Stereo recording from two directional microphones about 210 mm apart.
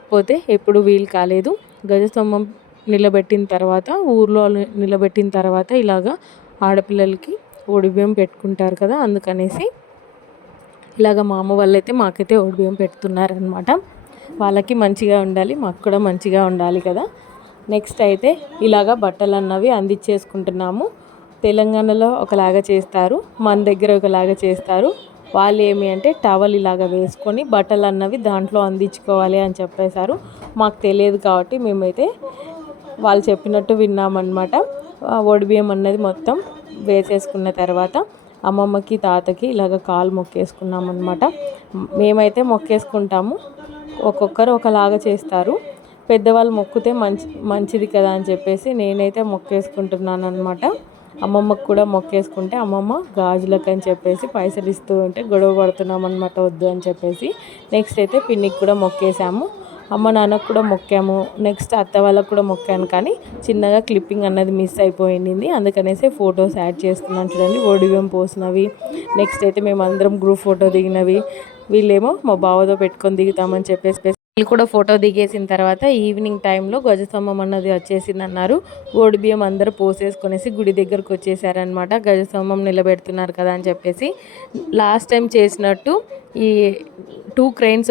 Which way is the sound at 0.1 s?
35° left (ahead or behind).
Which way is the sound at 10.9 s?
35° left (ahead or behind).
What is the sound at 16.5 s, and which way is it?
A woman's voice, 25° left (ahead or behind).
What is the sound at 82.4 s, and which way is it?
Speech, 25° left (ahead or behind).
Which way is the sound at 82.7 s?
35° left (ahead or behind).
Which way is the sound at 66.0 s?
25° left (ahead or behind).